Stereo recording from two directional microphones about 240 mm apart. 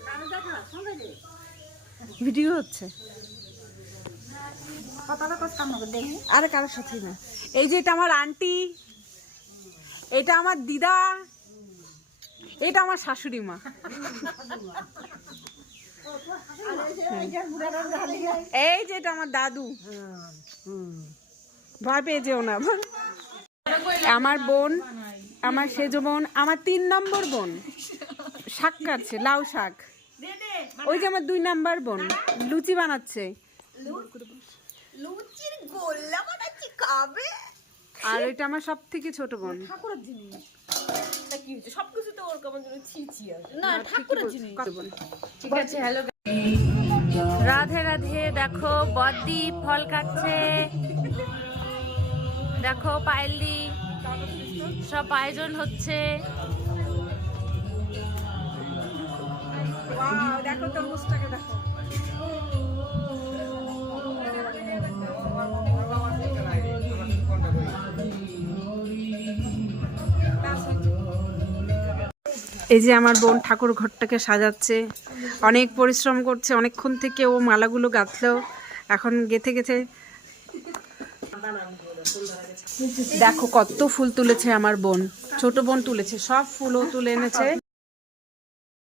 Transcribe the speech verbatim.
Video হচ্ছে আরে কারোর সাথে না। এই যে এটা আমার আন্টি, এটা আমার দিদা, এটা আমার শাশুড়ি মা। এই যে এটা আমার দাদু। ভয় পেয়ে যেও না। আমার বোন, আমার সেজ বোন, আমার তিন নম্বর বোন শাক কাটছে, লাউ শাক। ওই যে আমার দুই নাম্বার বোন লুচি বানাচ্ছে। আর এটা আমার সব থেকে ছোট বোন। ঠাকুরের জিনিস সবকিছু তো ওর কেমন যেন ছিছি না, ঠাকুরের জিনিস। ঠিক আছে, হ্যালো রাধে রাধে। দেখো বদ্দি ফল কাটছে, দেখো পায়েলদি, সব আয়োজন হচ্ছে। দেখো তরমুজটাকে দেখো। এই যে আমার বোন ঠাকুর ঘরটাকে সাজাচ্ছে, অনেক পরিশ্রম করছে, অনেকক্ষণ থেকে ও মালাগুলো গাঁথলো, এখন গেথে গেথে। দেখো কত ফুল তুলেছে আমার বোন, ছোট বোন তুলেছে, সব ফুলও তুলে এনেছে।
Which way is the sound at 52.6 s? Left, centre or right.
Centre.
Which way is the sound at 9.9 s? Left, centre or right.
Centre.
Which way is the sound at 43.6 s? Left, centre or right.
Left.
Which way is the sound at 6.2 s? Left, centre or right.
Centre.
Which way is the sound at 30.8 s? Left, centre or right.
Centre.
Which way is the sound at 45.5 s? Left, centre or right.
Centre.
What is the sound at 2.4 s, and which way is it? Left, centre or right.
Speech, centre.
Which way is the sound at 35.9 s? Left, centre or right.
Centre.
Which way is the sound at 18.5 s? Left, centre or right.
Centre.